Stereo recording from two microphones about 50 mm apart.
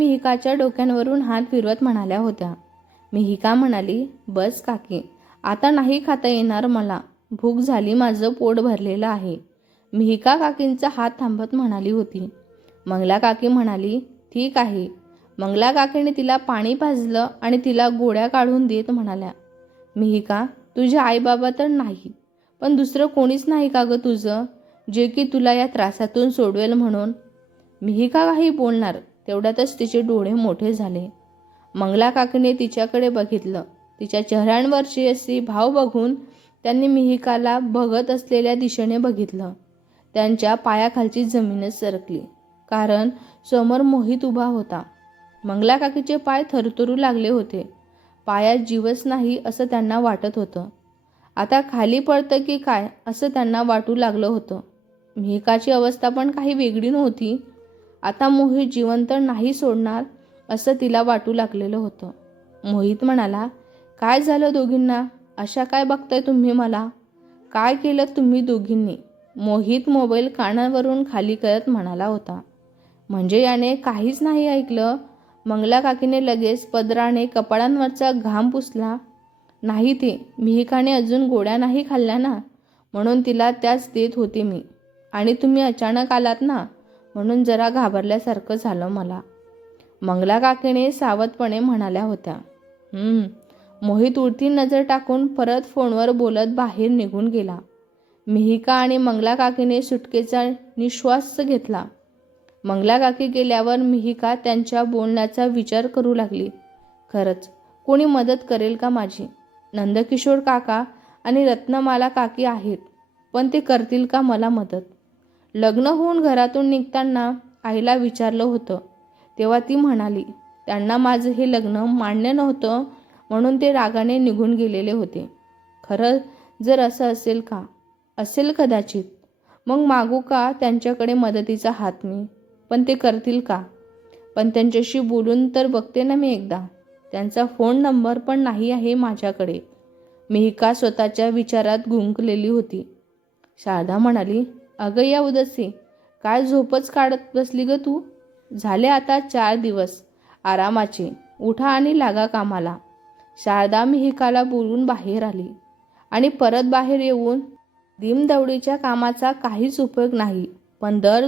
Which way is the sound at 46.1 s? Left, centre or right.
Right.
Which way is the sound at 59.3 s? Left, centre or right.
Right.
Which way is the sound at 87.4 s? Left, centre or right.
Right.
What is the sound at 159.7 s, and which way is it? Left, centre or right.
A woman's voice, right.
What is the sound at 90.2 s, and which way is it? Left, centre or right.
A woman's voice, right.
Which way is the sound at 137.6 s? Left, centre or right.
Centre.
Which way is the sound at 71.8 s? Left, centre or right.
Right.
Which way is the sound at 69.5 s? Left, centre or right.
Right.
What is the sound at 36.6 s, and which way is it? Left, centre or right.
A woman's voice, right.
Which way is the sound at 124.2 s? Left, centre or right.
Centre.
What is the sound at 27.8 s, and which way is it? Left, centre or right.
Speech, right.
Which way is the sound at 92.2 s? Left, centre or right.
Right.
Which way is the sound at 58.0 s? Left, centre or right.
Right.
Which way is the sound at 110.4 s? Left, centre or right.
Right.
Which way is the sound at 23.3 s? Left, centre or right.
Right.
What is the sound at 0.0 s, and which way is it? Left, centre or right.
A woman's voice, right.